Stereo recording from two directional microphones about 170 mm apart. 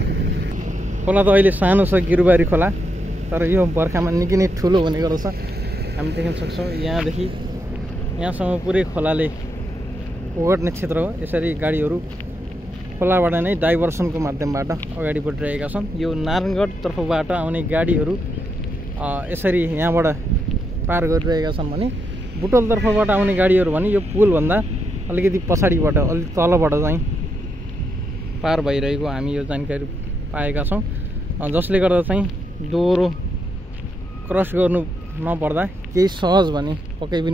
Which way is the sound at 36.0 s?
25° right (ahead or behind).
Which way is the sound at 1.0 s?
10° right (ahead or behind).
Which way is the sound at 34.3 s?
10° right (ahead or behind).